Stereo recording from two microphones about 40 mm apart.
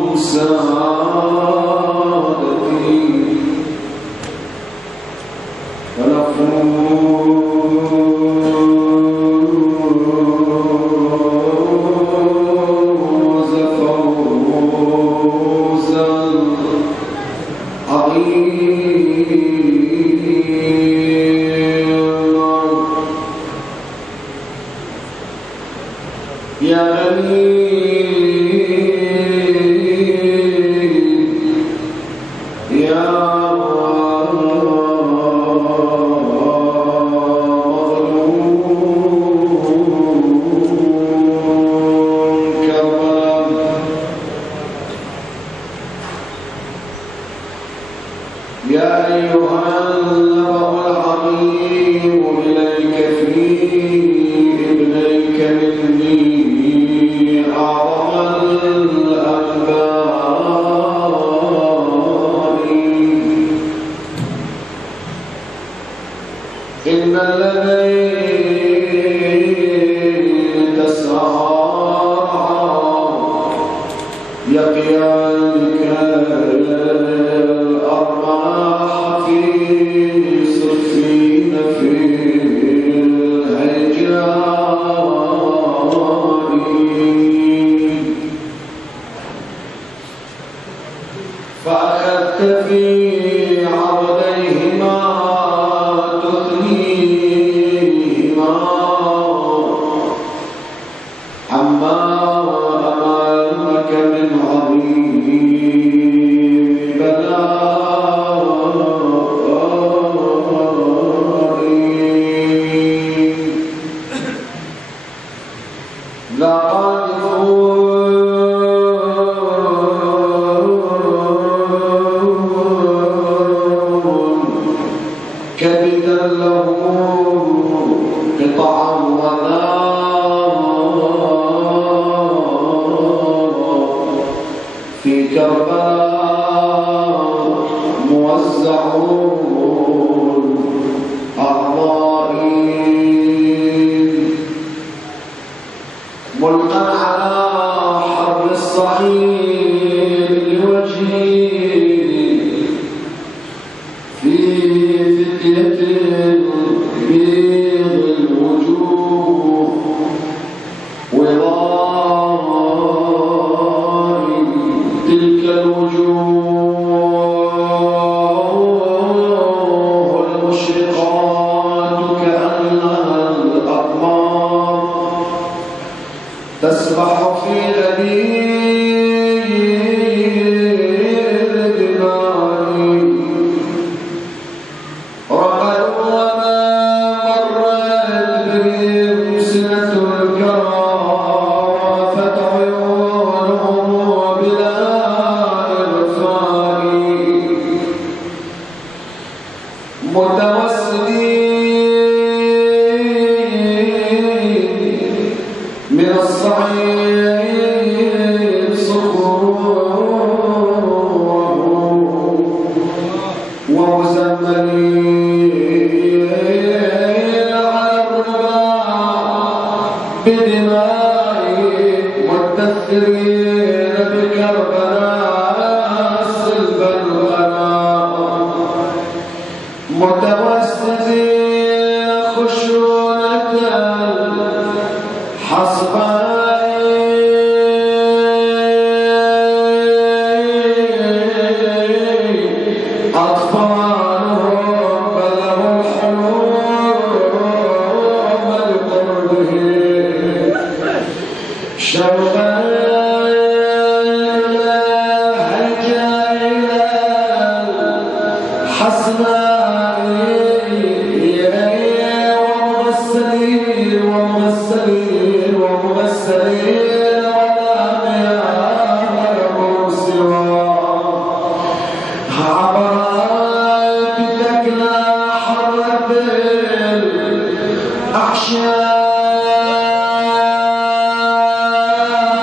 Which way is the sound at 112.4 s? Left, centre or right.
Centre.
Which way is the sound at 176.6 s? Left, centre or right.
Centre.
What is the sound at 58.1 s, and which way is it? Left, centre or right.
Chant, centre.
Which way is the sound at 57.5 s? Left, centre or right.
Centre.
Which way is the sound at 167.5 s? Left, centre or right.
Centre.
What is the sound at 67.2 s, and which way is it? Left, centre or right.
Music, centre.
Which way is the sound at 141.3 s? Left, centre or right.
Centre.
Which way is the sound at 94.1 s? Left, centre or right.
Centre.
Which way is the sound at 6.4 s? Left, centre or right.
Centre.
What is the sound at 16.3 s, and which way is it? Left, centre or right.
Chant, centre.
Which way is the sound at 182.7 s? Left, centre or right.
Centre.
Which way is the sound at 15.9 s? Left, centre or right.
Centre.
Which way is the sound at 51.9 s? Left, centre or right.
Centre.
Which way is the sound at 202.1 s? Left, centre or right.
Centre.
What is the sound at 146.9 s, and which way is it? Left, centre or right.
Music, centre.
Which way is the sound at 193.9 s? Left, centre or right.
Centre.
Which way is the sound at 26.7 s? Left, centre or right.
Centre.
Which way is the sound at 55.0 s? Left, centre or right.
Centre.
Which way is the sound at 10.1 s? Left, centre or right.
Centre.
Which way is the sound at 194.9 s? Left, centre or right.
Centre.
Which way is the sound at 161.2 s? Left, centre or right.
Centre.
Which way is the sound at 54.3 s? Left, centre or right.
Centre.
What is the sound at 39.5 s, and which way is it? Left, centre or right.
Chant, centre.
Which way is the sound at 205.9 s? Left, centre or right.
Centre.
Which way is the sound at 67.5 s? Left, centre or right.
Centre.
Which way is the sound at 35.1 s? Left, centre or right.
Centre.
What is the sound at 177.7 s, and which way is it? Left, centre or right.
Music, centre.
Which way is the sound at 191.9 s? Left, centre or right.
Centre.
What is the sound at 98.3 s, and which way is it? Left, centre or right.
Chant, centre.